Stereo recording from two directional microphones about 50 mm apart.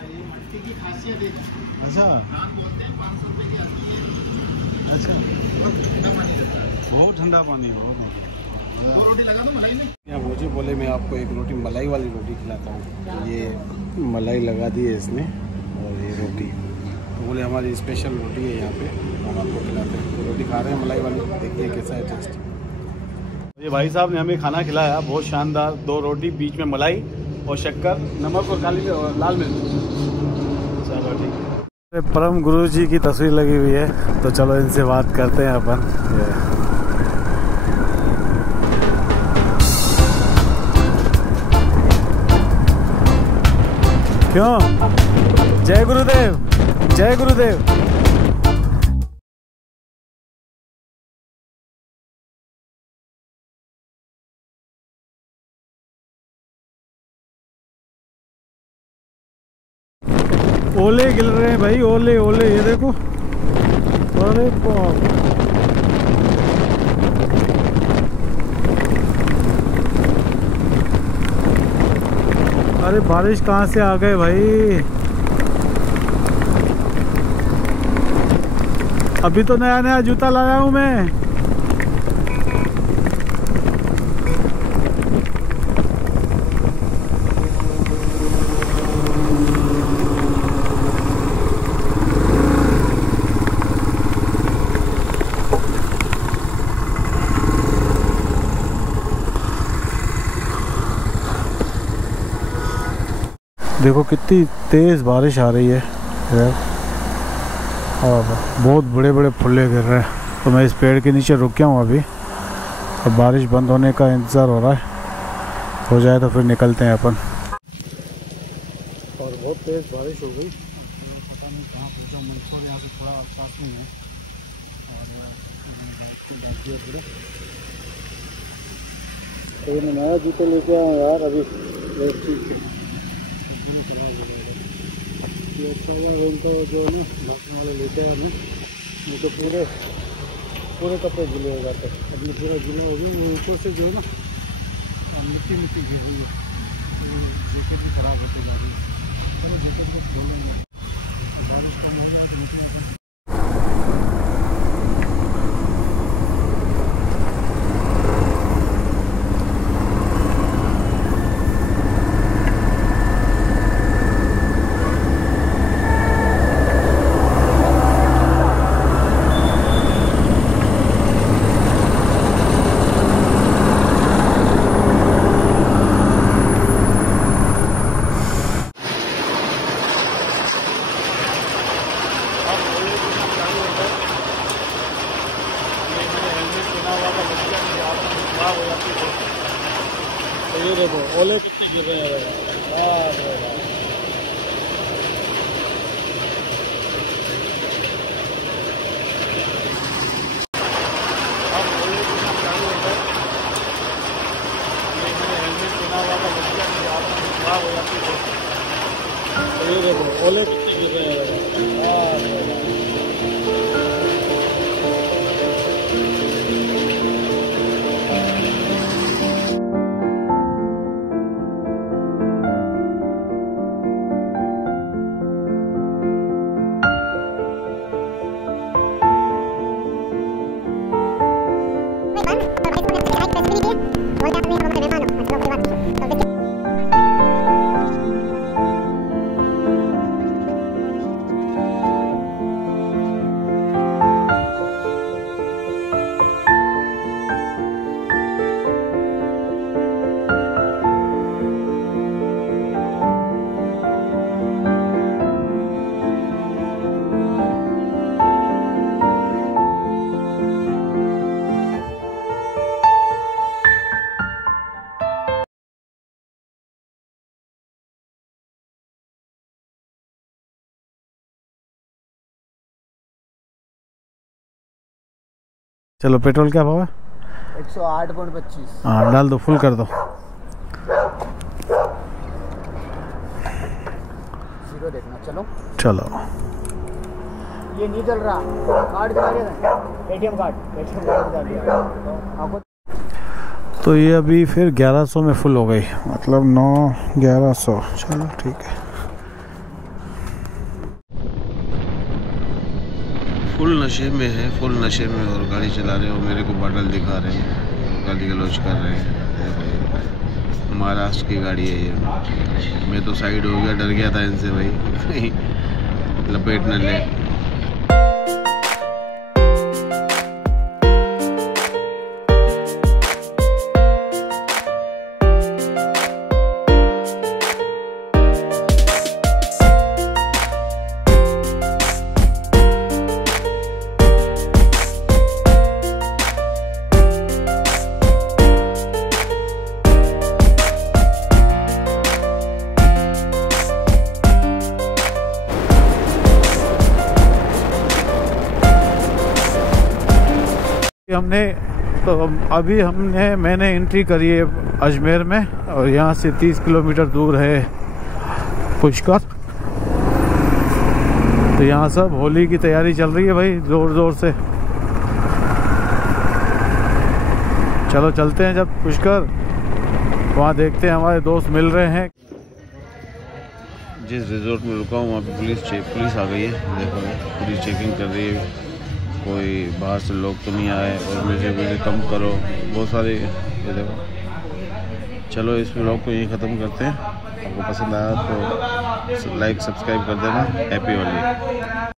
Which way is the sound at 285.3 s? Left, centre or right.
Centre.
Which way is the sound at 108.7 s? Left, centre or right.
Centre.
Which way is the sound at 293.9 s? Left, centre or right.
Centre.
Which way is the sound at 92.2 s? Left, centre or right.
Centre.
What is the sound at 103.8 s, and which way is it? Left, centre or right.
Bee, centre.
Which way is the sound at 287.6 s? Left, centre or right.
Centre.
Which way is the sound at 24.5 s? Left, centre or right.
Right.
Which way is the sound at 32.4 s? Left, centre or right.
Left.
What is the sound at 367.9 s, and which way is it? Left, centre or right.
Speech, left.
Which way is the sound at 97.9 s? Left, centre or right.
Centre.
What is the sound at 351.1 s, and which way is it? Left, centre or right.
Speech, left.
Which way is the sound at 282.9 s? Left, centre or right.
Centre.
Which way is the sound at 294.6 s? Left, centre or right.
Centre.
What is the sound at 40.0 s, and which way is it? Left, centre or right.
Music, centre.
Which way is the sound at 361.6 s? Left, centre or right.
Left.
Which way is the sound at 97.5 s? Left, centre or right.
Left.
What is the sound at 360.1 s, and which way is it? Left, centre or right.
Vehicle, centre.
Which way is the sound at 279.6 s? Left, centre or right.
Centre.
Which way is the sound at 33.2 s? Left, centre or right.
Left.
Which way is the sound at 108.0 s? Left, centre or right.
Centre.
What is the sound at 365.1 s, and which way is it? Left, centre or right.
Vehicle, centre.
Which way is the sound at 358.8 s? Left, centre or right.
Left.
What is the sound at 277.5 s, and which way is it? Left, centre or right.
Speech, centre.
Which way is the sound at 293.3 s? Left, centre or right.
Centre.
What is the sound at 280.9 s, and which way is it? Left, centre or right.
Dog, centre.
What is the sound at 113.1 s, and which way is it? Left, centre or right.
Speech, centre.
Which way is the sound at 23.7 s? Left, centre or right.
Right.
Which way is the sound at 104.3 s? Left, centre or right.
Centre.